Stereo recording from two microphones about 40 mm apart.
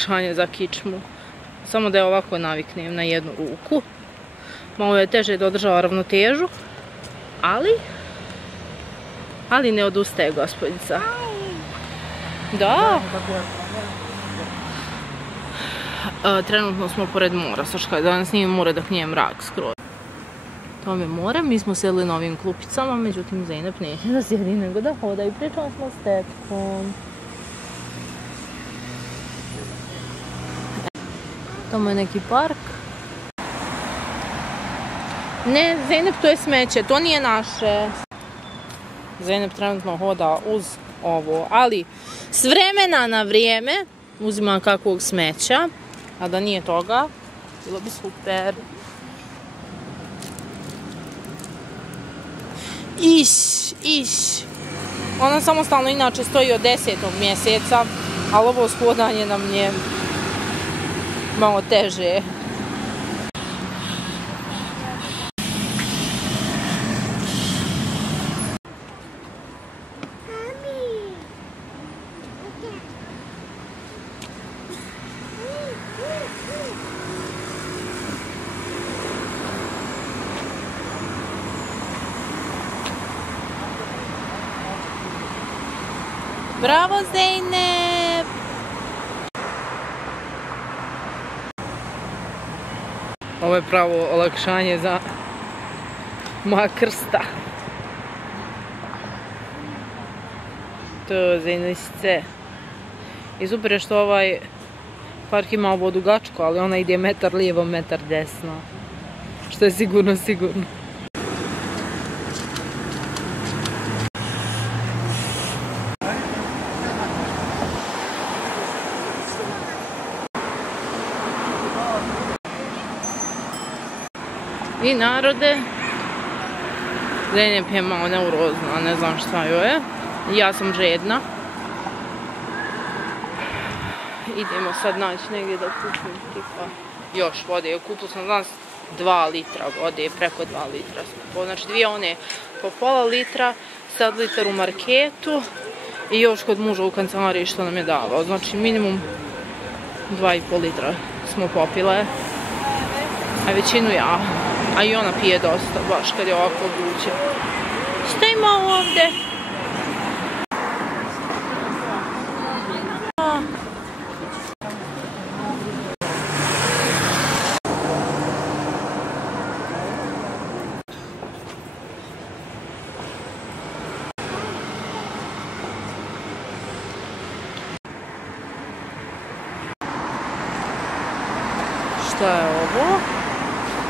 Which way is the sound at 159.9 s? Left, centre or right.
Right.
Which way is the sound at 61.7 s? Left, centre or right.
Centre.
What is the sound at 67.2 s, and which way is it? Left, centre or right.
Vehicle, centre.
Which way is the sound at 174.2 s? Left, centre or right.
Right.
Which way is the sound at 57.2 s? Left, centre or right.
Centre.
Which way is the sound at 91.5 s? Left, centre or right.
Right.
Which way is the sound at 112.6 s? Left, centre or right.
Left.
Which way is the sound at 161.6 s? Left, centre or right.
Centre.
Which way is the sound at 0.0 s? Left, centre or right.
Centre.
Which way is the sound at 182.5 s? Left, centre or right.
Right.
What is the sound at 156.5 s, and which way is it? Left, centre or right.
Speech, right.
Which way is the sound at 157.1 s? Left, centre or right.
Right.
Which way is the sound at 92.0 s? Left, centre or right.
Right.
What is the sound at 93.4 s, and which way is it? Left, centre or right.
Speech, centre.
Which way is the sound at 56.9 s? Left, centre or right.
Centre.